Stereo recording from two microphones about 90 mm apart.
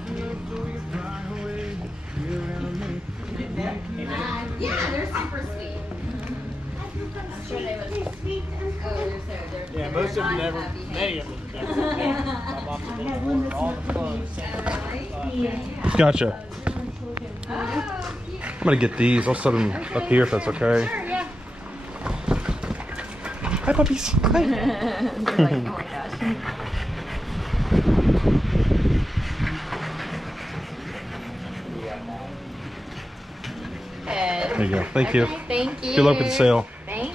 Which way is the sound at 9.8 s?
10° right (ahead or behind).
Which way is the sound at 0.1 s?
10° right (ahead or behind).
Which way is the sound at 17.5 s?
10° right (ahead or behind).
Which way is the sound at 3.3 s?
10° right (ahead or behind).